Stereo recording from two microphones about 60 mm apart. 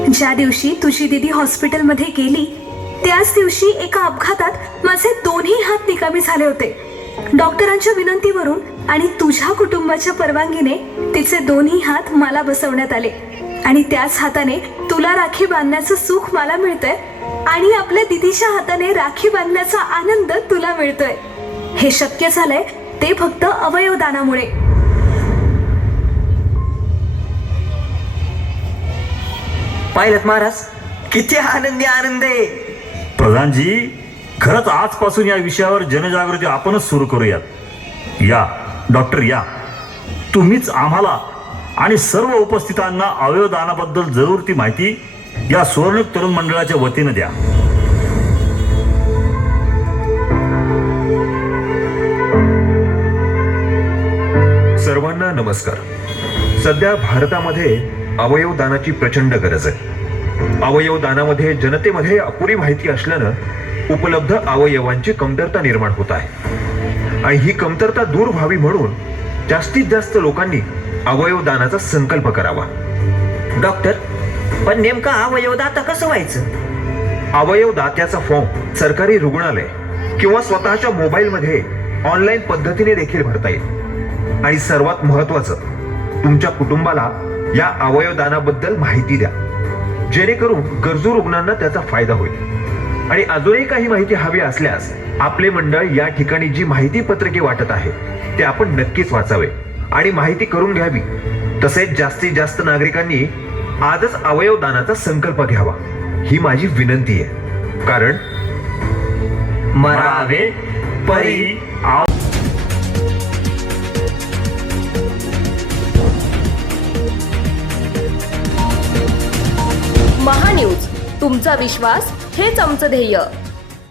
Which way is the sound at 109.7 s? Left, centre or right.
Left.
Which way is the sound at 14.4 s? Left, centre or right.
Left.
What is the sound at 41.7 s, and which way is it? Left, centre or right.
A man's voice, left.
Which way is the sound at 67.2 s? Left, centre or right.
Centre.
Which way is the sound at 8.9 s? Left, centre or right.
Left.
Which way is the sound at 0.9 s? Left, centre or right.
Left.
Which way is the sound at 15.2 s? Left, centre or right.
Left.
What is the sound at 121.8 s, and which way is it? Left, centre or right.
A woman's voice, left.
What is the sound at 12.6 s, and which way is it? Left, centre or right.
A woman's voice, left.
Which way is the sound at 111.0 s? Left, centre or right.
Left.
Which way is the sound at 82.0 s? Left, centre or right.
Left.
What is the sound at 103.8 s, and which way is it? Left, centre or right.
A man's voice, left.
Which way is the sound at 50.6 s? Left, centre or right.
Centre.